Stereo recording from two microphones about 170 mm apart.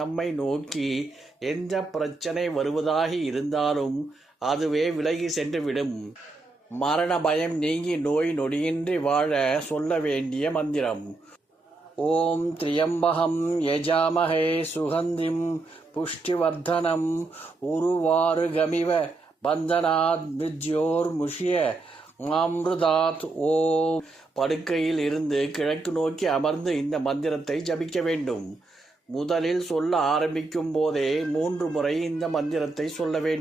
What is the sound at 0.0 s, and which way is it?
A man's voice, centre (ahead or behind).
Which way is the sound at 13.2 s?
15° left (ahead or behind).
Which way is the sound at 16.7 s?
35° left (ahead or behind).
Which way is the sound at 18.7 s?
35° left (ahead or behind).